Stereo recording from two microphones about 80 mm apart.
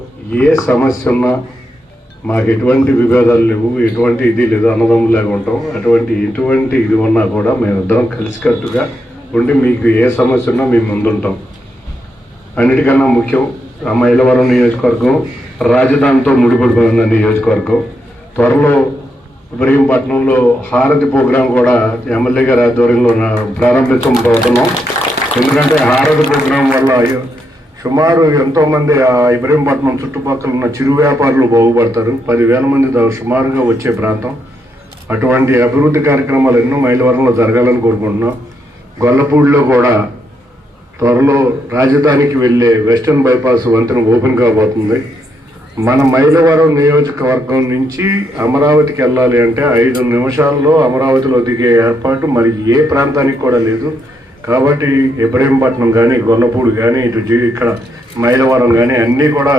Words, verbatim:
ఏ సమస్య ఉన్నా మాకు ఎటువంటి విభేదాలు లేవు, ఎటువంటి ఇది లేదు, అన్నదమ్ములాగా ఉంటాం. అటువంటి ఎటువంటి ఇది ఉన్నా కూడా మేమిద్దరం కలిసికట్టుగా ఉండి మీకు ఏ సమస్య ఉన్నా మేము ముందుంటాం. అన్నిటికన్నా ముఖ్యం ఆ మైలవరం నియోజకవర్గం రాజధానితో ముడిపడి ఉన్న నియోజకవర్గం. త్వరలో ఇబ్రహీంపట్నంలో హారతి ప్రోగ్రాం కూడా ఎమ్మెల్యే గారి ఆధ్వర్యంలో ప్రారంభించబోతున్నాం. ఎందుకంటే హారతి ప్రోగ్రాం వల్ల సుమారు ఎంతోమంది ఆ ఇబ్రహీంపట్నం చుట్టుపక్కల ఉన్న చిరు వ్యాపారులు బాగుపడతారు. పదివేల మంది సుమారుగా వచ్చే ప్రాంతం. అటువంటి అభివృద్ధి కార్యక్రమాలు ఎన్నో మైలవరంలో జరగాలని కోరుకుంటున్నాం. గొల్లపూడిలో కూడా త్వరలో రాజధానికి వెళ్ళే వెస్టర్న్ బైపాస్ వంతెన ఓపెన్ కాబోతుంది. మన మైలవరం నియోజకవర్గం నుంచి అమరావతికి వెళ్ళాలి అంటే ఐదు నిమిషాల్లో అమరావతిలో దిగే ఏర్పాటు మరి ఏ ప్రాంతానికి కూడా లేదు. కాబట్టి ఇబ్రహీంపట్నం కానీ, గొల్లపూడి కానీ, ఇటు ఇక్కడ మైలవరం కానీ అన్నీ కూడా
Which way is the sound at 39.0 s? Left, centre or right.
Right.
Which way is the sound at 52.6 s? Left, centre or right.
Right.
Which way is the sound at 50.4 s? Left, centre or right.
Right.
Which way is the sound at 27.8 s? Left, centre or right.
Right.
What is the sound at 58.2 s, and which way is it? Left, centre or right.
A man's voice, right.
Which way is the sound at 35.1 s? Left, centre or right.
Right.